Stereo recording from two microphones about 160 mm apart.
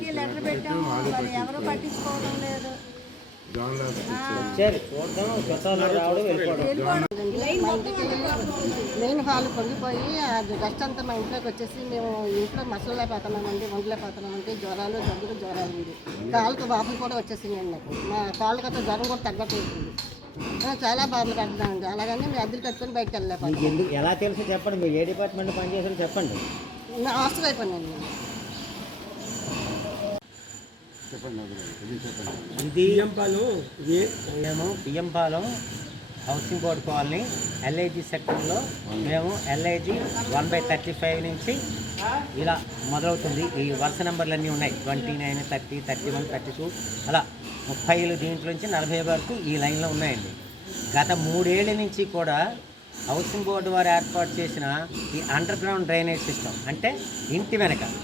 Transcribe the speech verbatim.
Letter పెట్టాము, మరి ఎవరు పట్టించుకోవడం లేదు. మెయిన్ హాల్ పొంగిపోయి అది డస్ట్ అంతా మా ఇంట్లోకి వచ్చేసి మేము ఇంట్లో మసలేకపోతున్నామండి, వండలేకపోతున్నామండి. జ్వరాలు దగ్గర జ్వరాలు ఉంది, కాళ్ళకి వాపులు కూడా వచ్చేసిందండి. నాకు మా కాళ్ళకి అట్లా జ్వరం కూడా తగ్గట్లేదు, చాలా బాధలు పడుతున్నామండి. అలాగని మేము అద్దెలు కట్టుకొని బయటకు వెళ్ళలేకపోతే ఎలా తెలుసు చెప్పండి, మీరు ఏ డిపార్ట్మెంట్ పనిచేసారో చెప్పండి. నా హాస్టల్ అయిపోయిందండి. ఇది బియ్యంపాలెం, ఇది మేము Biyyampalem housing board colony LIG సెక్టర్లో మేము LIG one by thirty five నుంచి ఇలా మొదలవుతుంది. ఈ వరుస నెంబర్లు అన్నీ ఉన్నాయి, twenty nine thirty thirty one thirty two అలా ముప్పైలు దీంట్లో నుంచి నలభై వరకు ఈ లైన్లో ఉన్నాయండి. గత మూడేళ్ల నుంచి కూడా హౌసింగ్ బోర్డు వారు ఏర్పాటు చేసిన ఈ అండర్ గ్రౌండ్ డ్రైనేజ్ సిస్టమ్, అంటే ఇంటి వెనక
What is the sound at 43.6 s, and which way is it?
Speech, 15° right (ahead or behind).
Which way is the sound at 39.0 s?
10° right (ahead or behind).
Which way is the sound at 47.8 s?
15° right (ahead or behind).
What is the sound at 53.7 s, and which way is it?
Speech, 15° right (ahead or behind).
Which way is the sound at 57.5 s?
10° right (ahead or behind).